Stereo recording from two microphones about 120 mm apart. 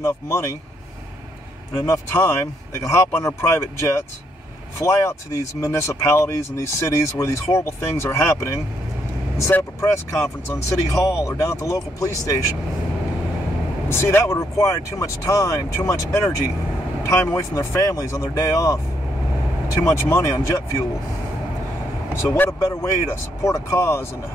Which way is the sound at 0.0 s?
25° left (ahead or behind).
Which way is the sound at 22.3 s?
20° left (ahead or behind).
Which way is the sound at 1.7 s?
30° left (ahead or behind).